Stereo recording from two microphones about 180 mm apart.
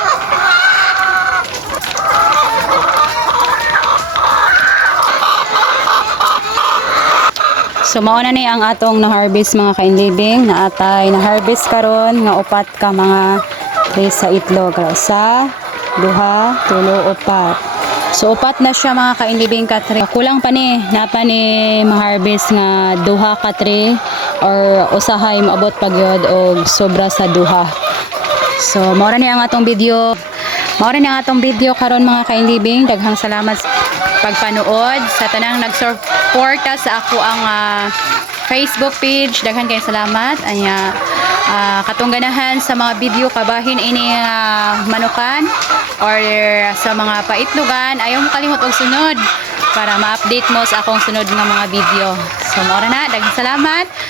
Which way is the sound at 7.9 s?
5° left (ahead or behind).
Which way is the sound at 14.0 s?
10° left (ahead or behind).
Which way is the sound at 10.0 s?
10° left (ahead or behind).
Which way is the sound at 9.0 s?
40° left (ahead or behind).